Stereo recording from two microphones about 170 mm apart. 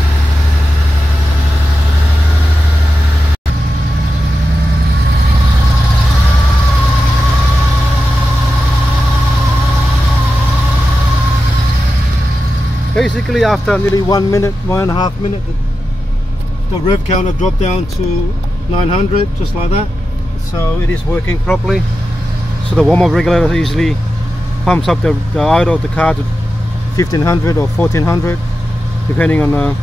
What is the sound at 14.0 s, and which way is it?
Speech, 20° left (ahead or behind).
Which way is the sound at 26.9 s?
20° left (ahead or behind).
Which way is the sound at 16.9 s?
45° left (ahead or behind).